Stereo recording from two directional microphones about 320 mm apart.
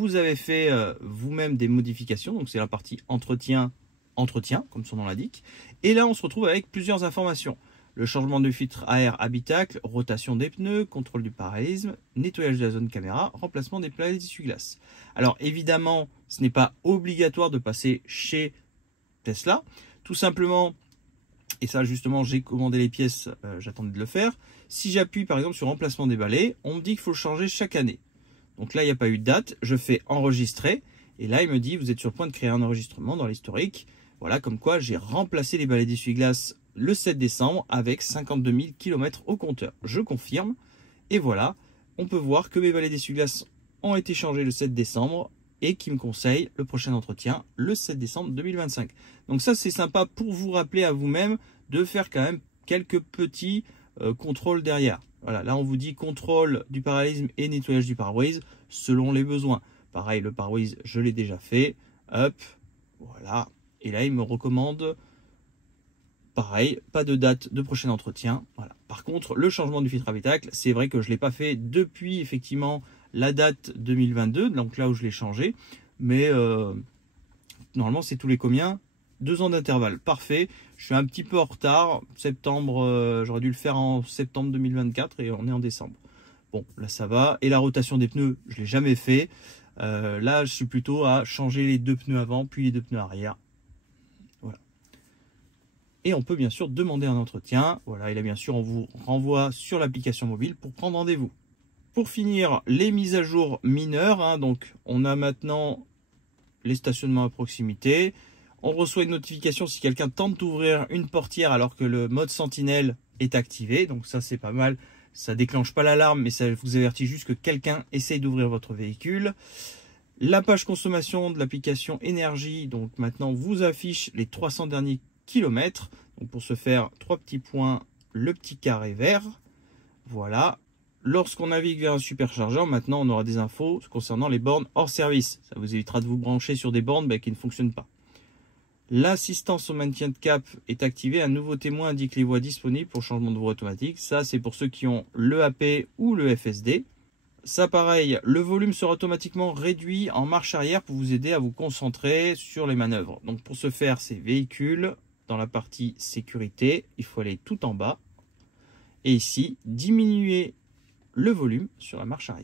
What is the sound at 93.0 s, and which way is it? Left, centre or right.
Speech, right.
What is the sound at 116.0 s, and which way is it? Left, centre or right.
Speech, right.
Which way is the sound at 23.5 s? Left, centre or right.
Right.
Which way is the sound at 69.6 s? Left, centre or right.
Right.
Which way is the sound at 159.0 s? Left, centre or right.
Right.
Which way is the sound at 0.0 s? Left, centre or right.
Right.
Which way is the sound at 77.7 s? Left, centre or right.
Right.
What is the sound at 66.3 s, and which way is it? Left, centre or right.
Speech, centre.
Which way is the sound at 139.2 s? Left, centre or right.
Right.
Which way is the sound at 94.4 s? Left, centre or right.
Right.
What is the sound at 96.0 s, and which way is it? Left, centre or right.
Speech, right.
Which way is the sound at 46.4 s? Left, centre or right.
Right.